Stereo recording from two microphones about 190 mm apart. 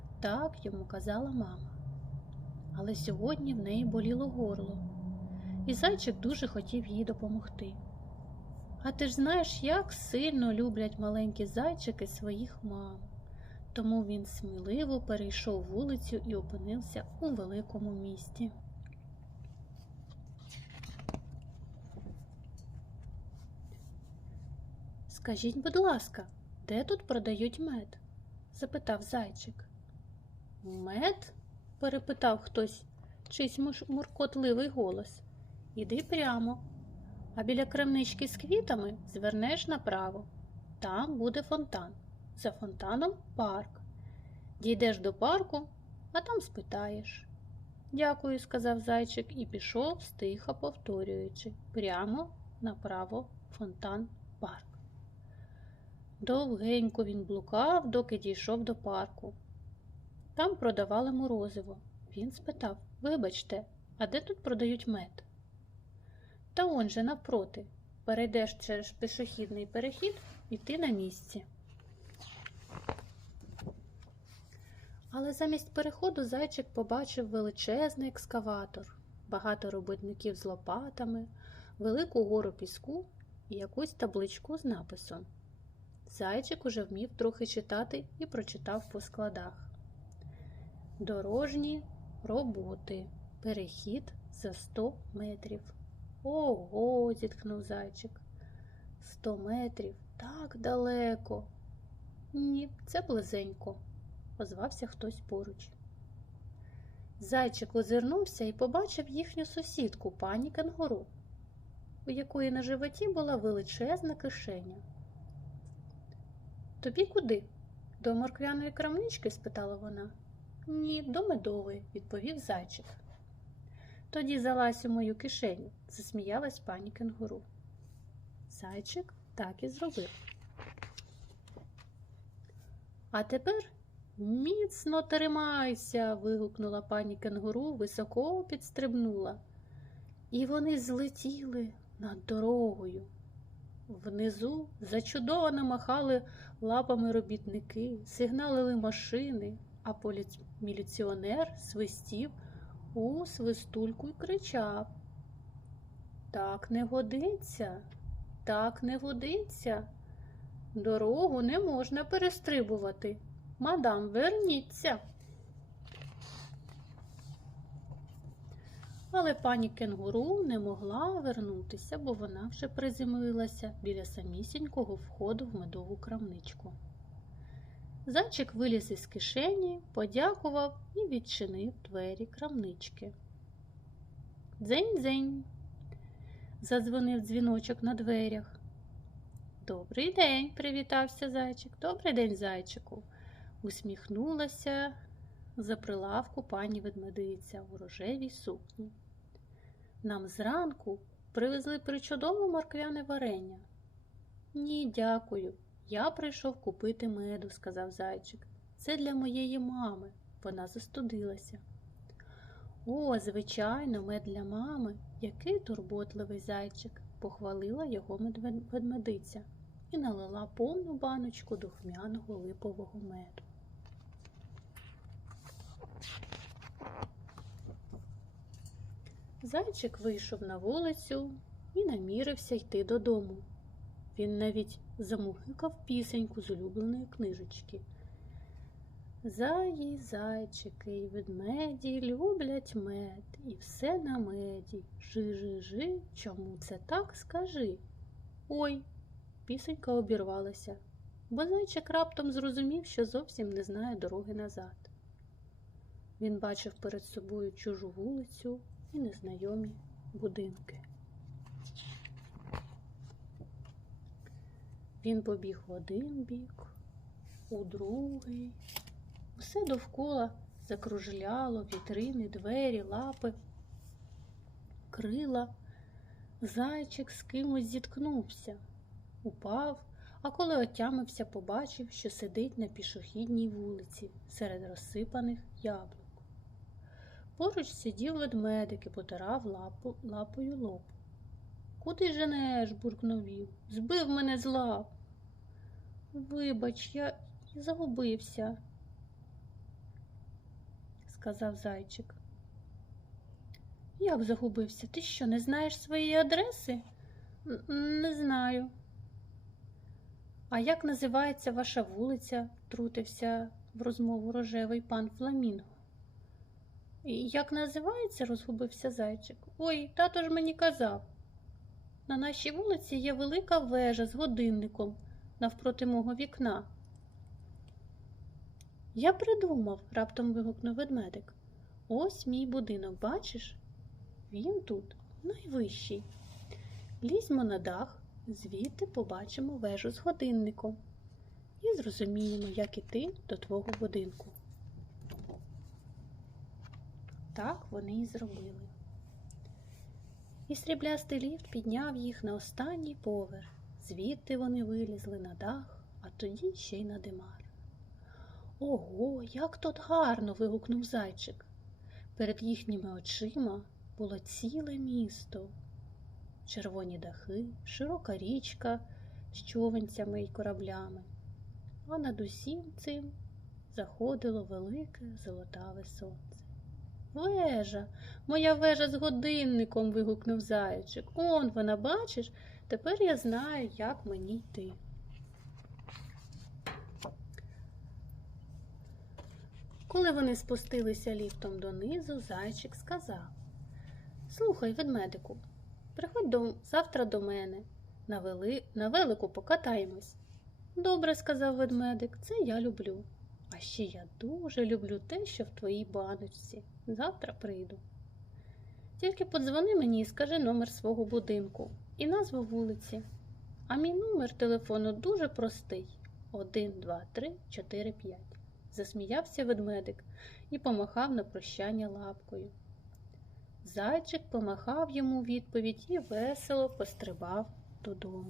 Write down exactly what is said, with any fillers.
Так йому казала мама. Але сьогодні в неї боліло горло, і зайчик дуже хотів їй допомогти. А ти ж знаєш, як сильно люблять маленькі зайчики своїх мам. Тому він сміливо перейшов вулицю і опинився у великому місті. «Скажіть, будь ласка, де тут продають мед?» – запитав зайчик. «Мед?» – перепитав хтось, чийсь муркотливий голос. «Іди прямо, а біля крамнички з квітами звернеш направо. Там буде фонтан. За фонтаном парк. Дійдеш до парку, а там спитаєш». «Дякую», – сказав зайчик і пішов, стиха повторюючи: «Прямо, направо, фонтан, парк». Довгенько він блукав, доки дійшов до парку. Там продавали морозиво. Він спитав: «Вибачте, а де тут продають мед?» «Та он же навпроти. Перейдеш через пішохідний перехід і ти на місці». Але замість переходу зайчик побачив величезний екскаватор, багато робітників з лопатами, велику гору піску і якусь табличку з написом. Зайчик уже вмів трохи читати і прочитав по складах: «Дорожні роботи. Перехід за сто метрів». «Ого!» – зітхнув зайчик. «Сто метрів? Так далеко!» «Ні, це близенько», – озвався хтось поруч. Зайчик озирнувся і побачив їхню сусідку, пані кенгуру, у якої на животі була величезна кишеня. «Тобі куди? До морквяної крамнички?» – спитала вона. «Ні, до медової», – відповів зайчик. «Тоді залазь у мою кишеню», – засміялась пані кенгуру. Зайчик так і зробив. «А тепер міцно тримайся!» – вигукнула пані кенгуру, високо підстрибнула. І вони злетіли над дорогою. Внизу зачудовано махали лапами робітники, сигналили машини, а міліціонер свистів у свистульку й кричав: «Так не годиться, так не годиться, дорогу не можна перестрибувати, мадам, верніться!» Але пані кенгуру не могла вернутися, бо вона вже приземлилася біля самісінького входу в медову крамничку. Зайчик виліз із кишені, подякував і відчинив двері крамнички. «Дзень-дзень!» – задзвонив дзвіночок на дверях. «Добрий день!» – привітався зайчик. «Добрий день, зайчику!» – усміхнулася за прилавку пані ведмедиця у рожевій сукні. «Нам зранку привезли причудове морквяне варення». «Ні, дякую. Я прийшов купити меду», – сказав зайчик. «Це для моєї мами. Вона застудилася». «О, звичайно, мед для мами. Який турботливий зайчик», – похвалила його ведмедиця і налила повну баночку духмяного липового меду. Зайчик вийшов на вулицю і намірився йти додому. Він навіть замугикав пісеньку з улюбленої книжечки. Заї, зайчики й ведмеді люблять мед, і все на меді. Жи-жи-жи, чому це так, скажи? Ой, пісенька обірвалася, бо зайчик раптом зрозумів, що зовсім не знає дороги назад. Він бачив перед собою чужу вулицю і незнайомі будинки. Він побіг в один бік, у другий. Все довкола закружляло, вітрини, двері, лапи, крила. Зайчик з кимось зіткнувся, упав, а коли отямився, побачив, що сидить на пішохідній вулиці серед розсипаних яблук. Поруч сидів ведмедик і потирав лапу, лапою лоб. «Куди женеш?» – буркнув він. «Збив мене з лап!» «Вибач, я загубився», – сказав зайчик. «Як загубився? Ти що, не знаєш своєї адреси?» «Не знаю». «А як називається ваша вулиця?» – втрутився в розмову рожевий пан Фламінго. «Як називається?» – розгубився зайчик. «Ой, тато ж мені казав. На нашій вулиці є велика вежа з годинником навпроти мого вікна». «Я придумав», – раптом вигукнув ведмедик. «Ось мій будинок, бачиш? Він тут найвищий. Лізьмо на дах, звідти побачимо вежу з годинником і зрозуміємо, як іти до твого будинку». Так вони і зробили. І сріблястий ліфт підняв їх на останній поверх. Звідти вони вилізли на дах, а тоді ще й на димар. «Ого, як тут гарно!» – вигукнув зайчик. Перед їхніми очима було ціле місто. Червоні дахи, широка річка з човенцями й кораблями. А над усім цим заходило велике золотаве сонце. «Вежа! Моя вежа з годинником!» – вигукнув зайчик. «Он вона, бачиш? Тепер я знаю, як мені йти». Коли вони спустилися ліфтом донизу, зайчик сказав: «Слухай, ведмедику, приходь до, завтра до мене, на, вели, на велику покатаємось». «Добре», – сказав ведмедик, – «це я люблю. А ще я дуже люблю те, що в твоїй баночці. Завтра прийду. Тільки подзвони мені і скажи номер свого будинку і назву вулиці. А мій номер телефону дуже простий. один, два, три, чотири, п'ять. Засміявся ведмедик і помахав на прощання лапкою. Зайчик помахав йому відповідь і весело пострибав додому.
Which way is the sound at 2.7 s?
5° left (ahead or behind).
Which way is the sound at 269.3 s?
Centre (ahead or behind).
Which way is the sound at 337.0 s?
5° left (ahead or behind).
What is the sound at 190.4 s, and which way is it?
A woman's voice, 5° left (ahead or behind).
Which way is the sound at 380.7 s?
5° left (ahead or behind).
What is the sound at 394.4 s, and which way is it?
A woman's voice, 5° left (ahead or behind).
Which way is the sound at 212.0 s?
10° left (ahead or behind).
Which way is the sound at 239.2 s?
10° left (ahead or behind).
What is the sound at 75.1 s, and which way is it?
A woman's voice, 15° left (ahead or behind).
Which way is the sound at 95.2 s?
10° left (ahead or behind).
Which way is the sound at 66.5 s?
10° left (ahead or behind).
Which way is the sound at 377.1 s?
5° left (ahead or behind).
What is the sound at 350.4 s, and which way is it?
A woman's voice, 5° left (ahead or behind).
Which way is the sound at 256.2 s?
15° left (ahead or behind).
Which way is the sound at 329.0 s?
Centre (ahead or behind).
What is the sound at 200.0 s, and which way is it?
A woman's voice, 10° left (ahead or behind).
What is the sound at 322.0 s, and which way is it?
A woman's voice, 5° left (ahead or behind).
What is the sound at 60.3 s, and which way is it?
A woman's voice, 10° left (ahead or behind).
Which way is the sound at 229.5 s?
10° left (ahead or behind).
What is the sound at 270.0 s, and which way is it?
Speech, centre (ahead or behind).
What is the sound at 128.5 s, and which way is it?
A woman's voice, 10° left (ahead or behind).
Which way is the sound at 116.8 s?
15° left (ahead or behind).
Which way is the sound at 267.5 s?
10° left (ahead or behind).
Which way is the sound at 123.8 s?
10° left (ahead or behind).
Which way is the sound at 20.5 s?
15° right (ahead or behind).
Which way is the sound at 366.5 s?
5° left (ahead or behind).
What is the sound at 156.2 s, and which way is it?
A woman's voice, 15° left (ahead or behind).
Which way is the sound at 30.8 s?
10° left (ahead or behind).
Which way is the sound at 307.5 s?
10° left (ahead or behind).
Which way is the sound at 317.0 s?
10° left (ahead or behind).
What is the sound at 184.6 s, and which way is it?
A woman's voice, 5° left (ahead or behind).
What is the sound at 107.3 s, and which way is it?
A woman's voice, 15° left (ahead or behind).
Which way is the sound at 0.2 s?
5° left (ahead or behind).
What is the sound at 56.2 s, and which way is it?
A woman's voice, 5° left (ahead or behind).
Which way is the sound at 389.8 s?
10° left (ahead or behind).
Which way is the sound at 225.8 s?
20° right (ahead or behind).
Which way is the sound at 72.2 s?
20° right (ahead or behind).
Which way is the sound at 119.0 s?
15° left (ahead or behind).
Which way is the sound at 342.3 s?
20° right (ahead or behind).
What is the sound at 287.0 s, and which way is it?
A woman's voice, 10° left (ahead or behind).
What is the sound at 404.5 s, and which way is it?
A woman's voice, 5° left (ahead or behind).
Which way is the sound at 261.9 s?
15° right (ahead or behind).